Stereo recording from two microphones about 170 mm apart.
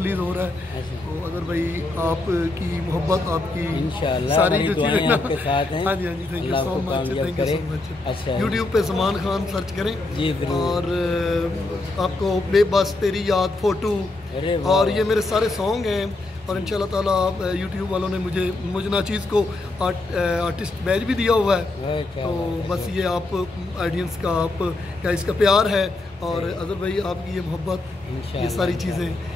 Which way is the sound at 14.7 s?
Centre (ahead or behind).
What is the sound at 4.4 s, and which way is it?
A man's voice, 10° right (ahead or behind).